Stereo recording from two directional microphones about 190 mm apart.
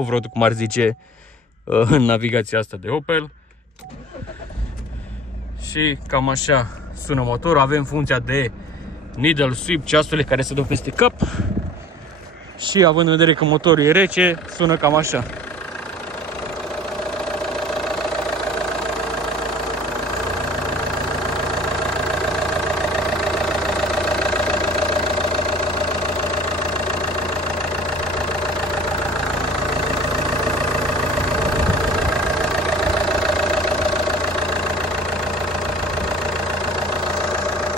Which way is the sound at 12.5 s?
20° right (ahead or behind).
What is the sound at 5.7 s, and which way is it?
Speech, 20° left (ahead or behind).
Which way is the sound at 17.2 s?
Centre (ahead or behind).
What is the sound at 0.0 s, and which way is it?
Speech, 5° left (ahead or behind).